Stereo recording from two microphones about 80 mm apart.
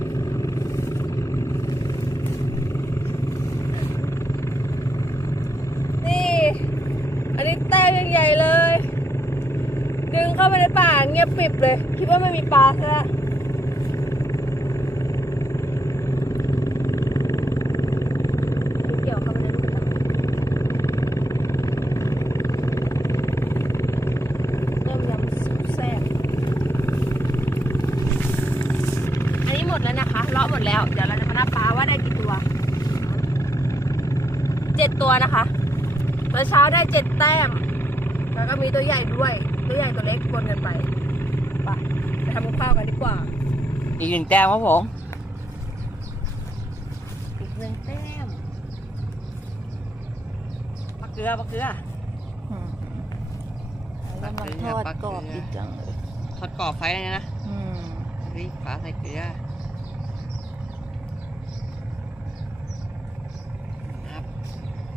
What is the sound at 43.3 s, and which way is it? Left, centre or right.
Vehicle, left.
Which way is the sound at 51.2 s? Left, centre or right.
Left.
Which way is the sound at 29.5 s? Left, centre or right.
Left.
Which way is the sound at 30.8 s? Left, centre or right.
Left.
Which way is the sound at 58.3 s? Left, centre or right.
Centre.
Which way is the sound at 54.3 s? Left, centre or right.
Left.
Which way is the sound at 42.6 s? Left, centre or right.
Left.